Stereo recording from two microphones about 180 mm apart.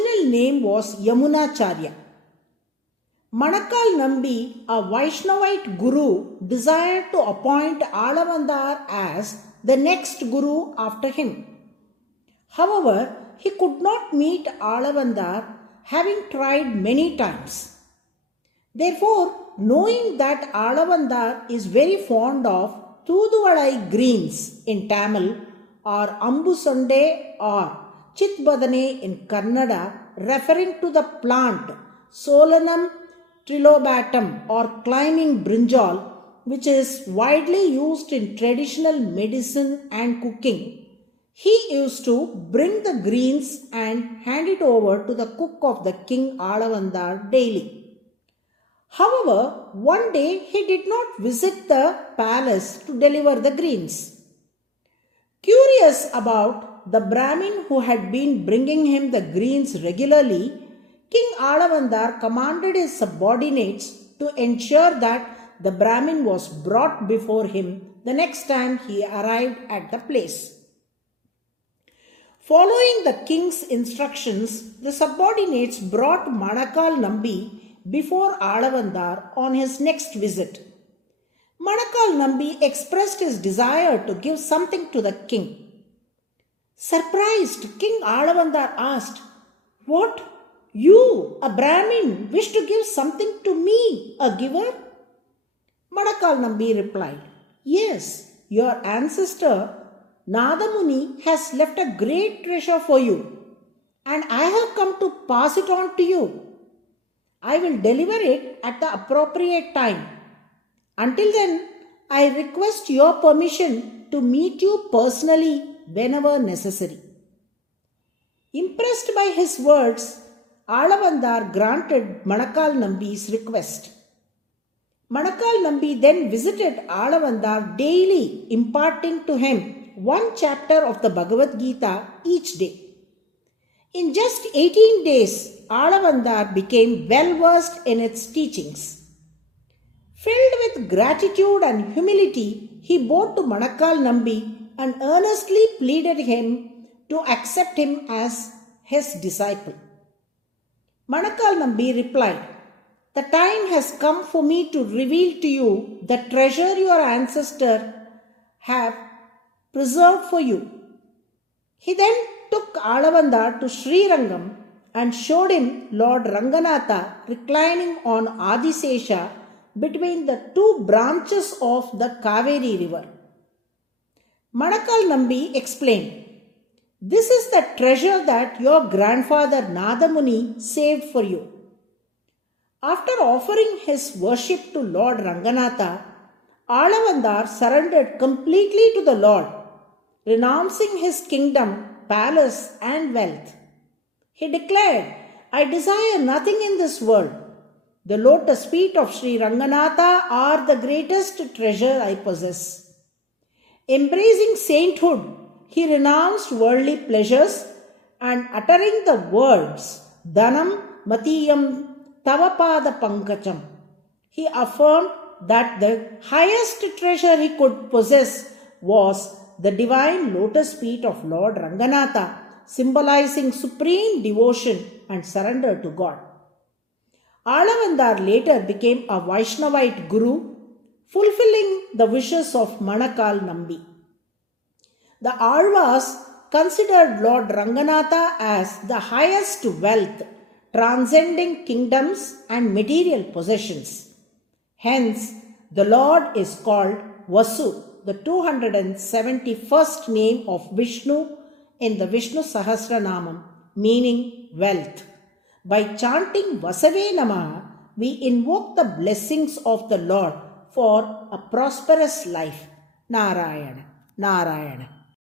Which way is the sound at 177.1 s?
35° left (ahead or behind).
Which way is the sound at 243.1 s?
35° left (ahead or behind).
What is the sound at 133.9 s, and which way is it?
A woman's voice, 35° left (ahead or behind).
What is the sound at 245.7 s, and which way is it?
A woman's voice, 35° left (ahead or behind).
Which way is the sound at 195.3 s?
35° left (ahead or behind).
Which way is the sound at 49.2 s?
35° left (ahead or behind).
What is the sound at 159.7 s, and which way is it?
A woman's voice, 35° left (ahead or behind).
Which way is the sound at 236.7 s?
35° left (ahead or behind).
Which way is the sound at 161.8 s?
35° left (ahead or behind).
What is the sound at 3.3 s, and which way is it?
A woman's voice, 35° left (ahead or behind).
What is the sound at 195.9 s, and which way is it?
A woman's voice, 35° left (ahead or behind).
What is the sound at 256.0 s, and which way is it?
A woman's voice, 35° left (ahead or behind).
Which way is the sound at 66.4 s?
35° left (ahead or behind).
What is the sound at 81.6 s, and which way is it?
A woman's voice, 40° left (ahead or behind).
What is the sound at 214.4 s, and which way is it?
A woman's voice, 35° left (ahead or behind).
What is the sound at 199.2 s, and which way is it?
A woman's voice, 35° left (ahead or behind).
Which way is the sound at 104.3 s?
35° left (ahead or behind).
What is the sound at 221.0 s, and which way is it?
A woman's voice, 35° left (ahead or behind).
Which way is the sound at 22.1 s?
35° left (ahead or behind).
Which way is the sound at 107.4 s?
35° left (ahead or behind).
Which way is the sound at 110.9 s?
35° left (ahead or behind).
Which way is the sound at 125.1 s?
35° left (ahead or behind).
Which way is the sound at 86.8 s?
40° left (ahead or behind).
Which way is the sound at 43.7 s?
30° left (ahead or behind).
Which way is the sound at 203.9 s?
35° left (ahead or behind).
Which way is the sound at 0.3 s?
35° left (ahead or behind).